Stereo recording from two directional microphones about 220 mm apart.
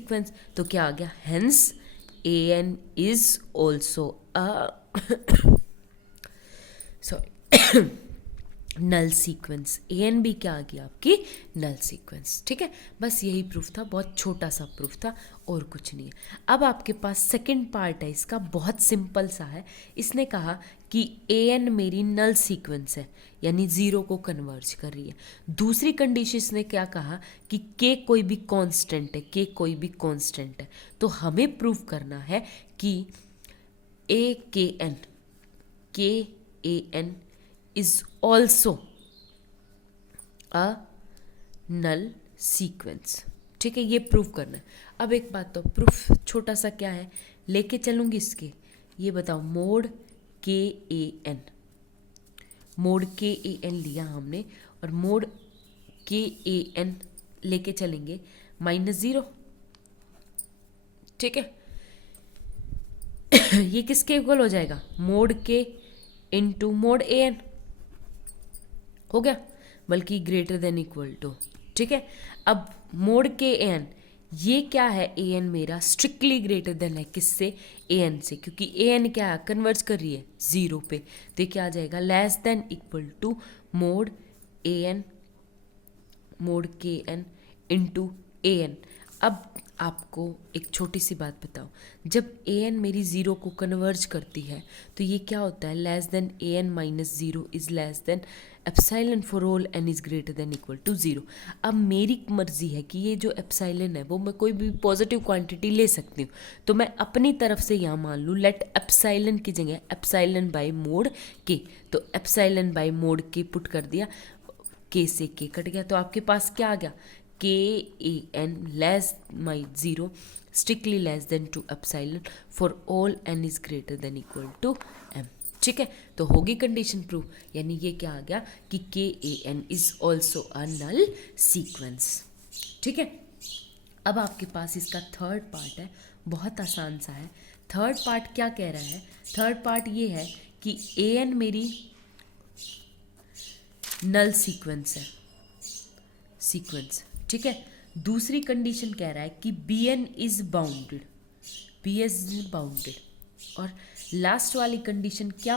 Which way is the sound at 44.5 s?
45° left (ahead or behind).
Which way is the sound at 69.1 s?
45° left (ahead or behind).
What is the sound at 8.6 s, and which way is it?
A woman's voice, 45° left (ahead or behind).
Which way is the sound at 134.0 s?
45° left (ahead or behind).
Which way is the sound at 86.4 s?
45° left (ahead or behind).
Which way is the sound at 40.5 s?
45° left (ahead or behind).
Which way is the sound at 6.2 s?
45° left (ahead or behind).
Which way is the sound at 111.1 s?
45° left (ahead or behind).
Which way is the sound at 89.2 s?
45° left (ahead or behind).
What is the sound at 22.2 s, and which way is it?
A woman's voice, 45° left (ahead or behind).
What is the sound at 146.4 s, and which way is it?
A woman's voice, 45° left (ahead or behind).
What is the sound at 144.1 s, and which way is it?
A woman's voice, 45° left (ahead or behind).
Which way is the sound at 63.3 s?
45° left (ahead or behind).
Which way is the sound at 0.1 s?
45° left (ahead or behind).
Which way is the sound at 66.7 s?
45° left (ahead or behind).